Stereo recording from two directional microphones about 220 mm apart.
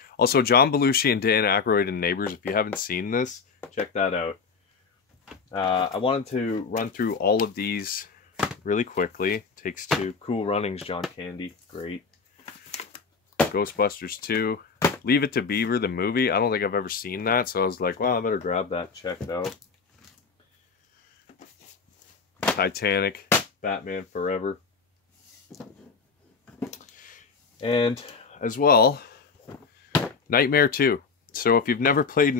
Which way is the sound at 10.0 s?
30° left (ahead or behind).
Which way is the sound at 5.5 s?
20° left (ahead or behind).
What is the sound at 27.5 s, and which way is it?
Speech, 25° left (ahead or behind).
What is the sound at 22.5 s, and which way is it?
Speech, 45° left (ahead or behind).